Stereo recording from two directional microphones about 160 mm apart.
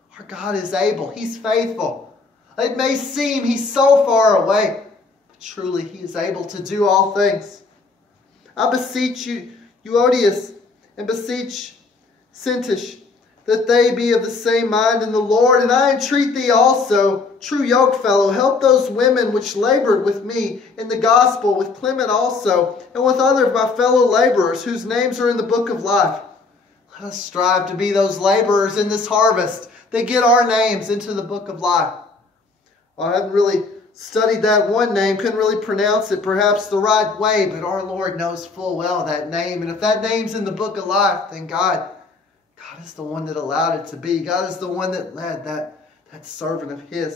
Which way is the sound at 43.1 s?
5° right (ahead or behind).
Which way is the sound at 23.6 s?
Centre (ahead or behind).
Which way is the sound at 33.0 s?
Centre (ahead or behind).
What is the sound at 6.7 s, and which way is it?
Speech, centre (ahead or behind).